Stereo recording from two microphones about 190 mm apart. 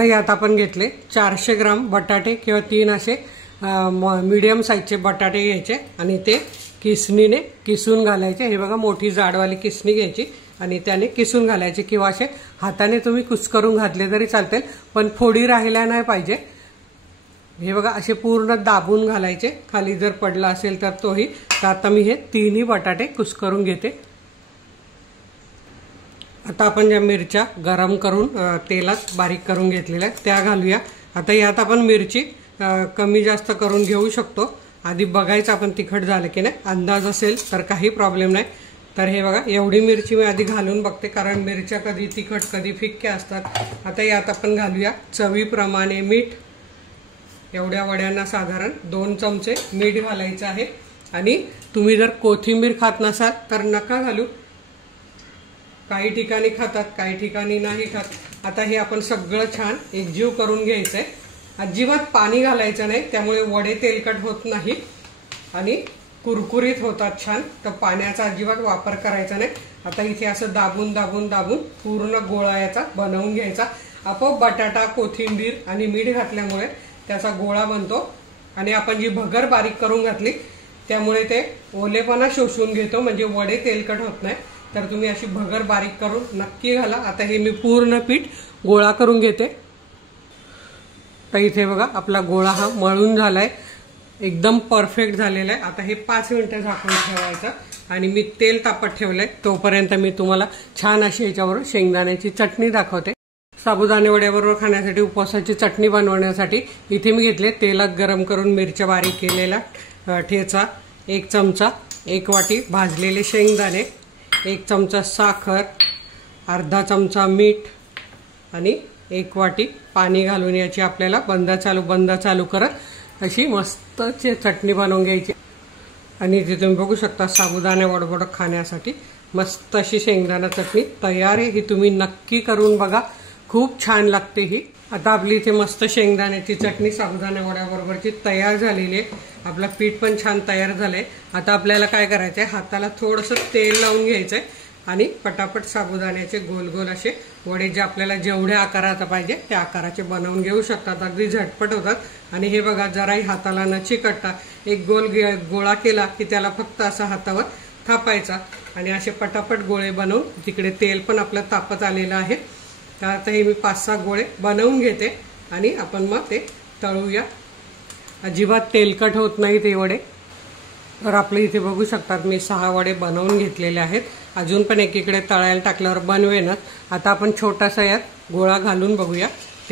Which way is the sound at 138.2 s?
60° right (ahead or behind).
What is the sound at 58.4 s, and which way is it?
Speech, 60° right (ahead or behind).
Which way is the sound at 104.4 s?
50° right (ahead or behind).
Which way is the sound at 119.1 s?
35° right (ahead or behind).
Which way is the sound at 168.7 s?
35° right (ahead or behind).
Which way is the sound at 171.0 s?
10° right (ahead or behind).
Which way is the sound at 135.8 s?
45° right (ahead or behind).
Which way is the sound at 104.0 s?
35° right (ahead or behind).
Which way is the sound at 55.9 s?
60° right (ahead or behind).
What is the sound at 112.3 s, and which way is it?
Speech, 35° right (ahead or behind).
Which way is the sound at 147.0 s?
60° right (ahead or behind).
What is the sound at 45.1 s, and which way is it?
Speech, 60° right (ahead or behind).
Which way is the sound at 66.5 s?
55° right (ahead or behind).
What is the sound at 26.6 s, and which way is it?
Speech, 35° right (ahead or behind).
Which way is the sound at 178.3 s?
30° right (ahead or behind).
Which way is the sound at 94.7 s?
40° right (ahead or behind).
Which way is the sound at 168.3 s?
55° right (ahead or behind).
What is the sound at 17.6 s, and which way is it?
Speech, 15° right (ahead or behind).